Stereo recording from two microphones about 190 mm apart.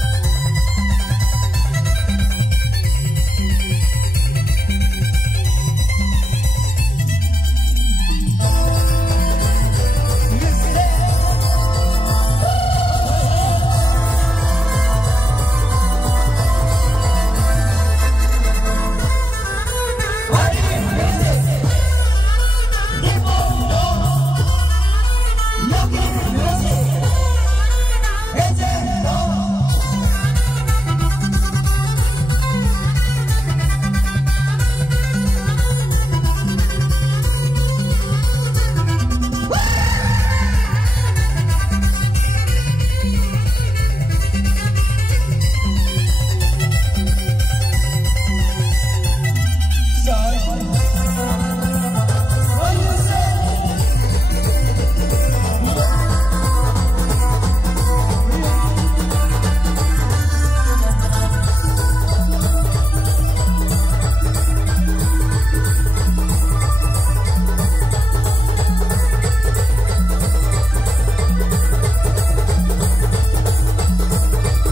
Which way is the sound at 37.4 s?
20° left (ahead or behind).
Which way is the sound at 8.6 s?
50° left (ahead or behind).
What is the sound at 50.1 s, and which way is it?
Music, centre (ahead or behind).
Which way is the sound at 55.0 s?
50° left (ahead or behind).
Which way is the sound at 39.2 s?
20° right (ahead or behind).